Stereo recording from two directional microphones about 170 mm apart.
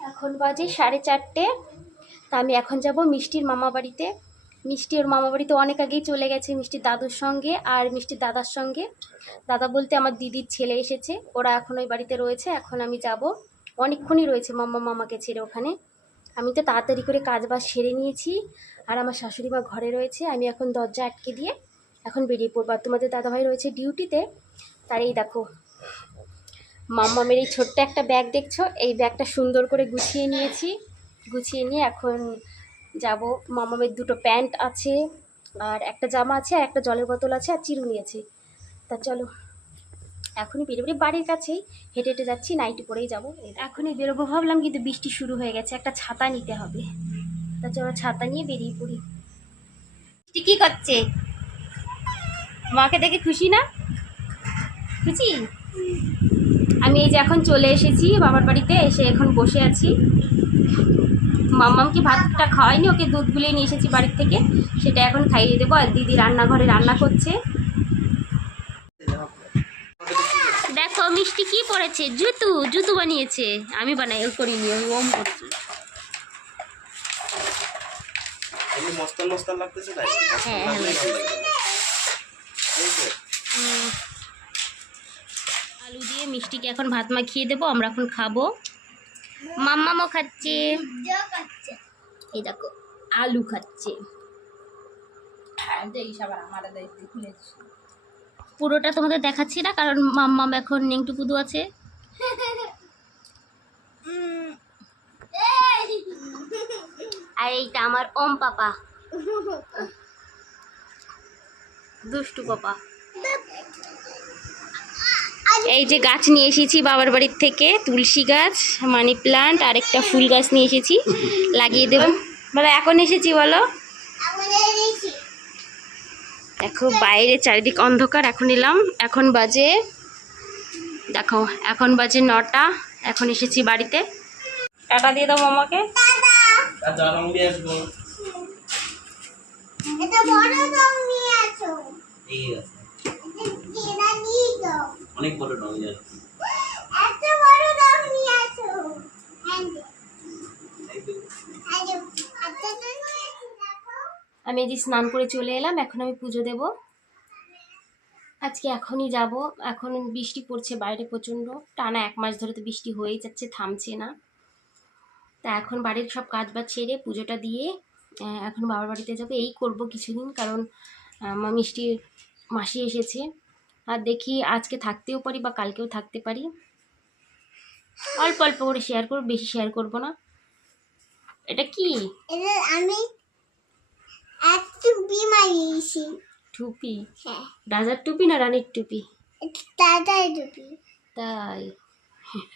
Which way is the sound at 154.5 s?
5° left (ahead or behind).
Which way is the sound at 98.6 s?
10° left (ahead or behind).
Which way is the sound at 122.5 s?
10° left (ahead or behind).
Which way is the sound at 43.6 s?
10° left (ahead or behind).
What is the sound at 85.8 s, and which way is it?
A woman's voice, centre (ahead or behind).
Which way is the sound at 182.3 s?
20° left (ahead or behind).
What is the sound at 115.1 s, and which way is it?
A child's voice, 15° left (ahead or behind).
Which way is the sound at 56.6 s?
10° left (ahead or behind).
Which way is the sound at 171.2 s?
10° left (ahead or behind).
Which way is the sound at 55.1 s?
35° right (ahead or behind).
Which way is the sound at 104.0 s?
90° left.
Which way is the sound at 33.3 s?
15° left (ahead or behind).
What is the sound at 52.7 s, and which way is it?
Speech, centre (ahead or behind).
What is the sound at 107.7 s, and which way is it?
A woman's voice, 5° left (ahead or behind).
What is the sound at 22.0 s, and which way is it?
A woman's voice, 15° left (ahead or behind).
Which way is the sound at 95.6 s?
80° left.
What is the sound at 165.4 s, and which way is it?
Speech, 15° left (ahead or behind).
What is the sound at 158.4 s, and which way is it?
Speech, 15° left (ahead or behind).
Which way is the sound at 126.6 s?
5° right (ahead or behind).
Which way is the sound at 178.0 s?
Centre (ahead or behind).